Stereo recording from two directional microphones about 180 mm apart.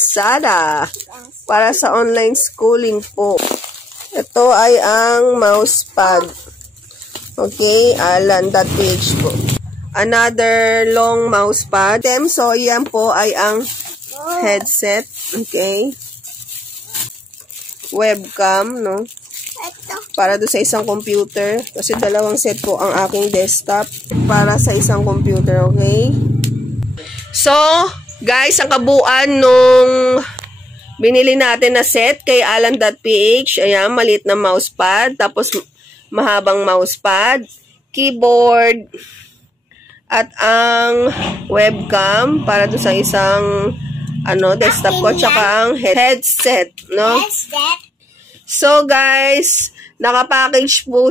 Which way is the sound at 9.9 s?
Centre (ahead or behind).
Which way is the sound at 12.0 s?
15° left (ahead or behind).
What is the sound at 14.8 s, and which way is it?
Speech, 10° right (ahead or behind).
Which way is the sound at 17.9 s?
Centre (ahead or behind).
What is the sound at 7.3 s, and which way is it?
Speech, 20° left (ahead or behind).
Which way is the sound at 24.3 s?
10° left (ahead or behind).